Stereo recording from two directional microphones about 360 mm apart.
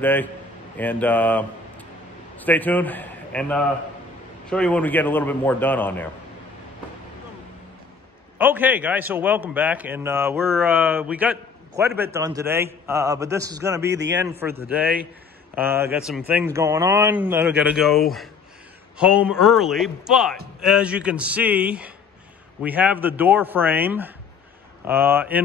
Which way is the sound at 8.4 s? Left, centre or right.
Centre.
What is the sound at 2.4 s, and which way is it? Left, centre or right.
A man's voice, centre.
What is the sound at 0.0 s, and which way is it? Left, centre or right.
A man's voice, centre.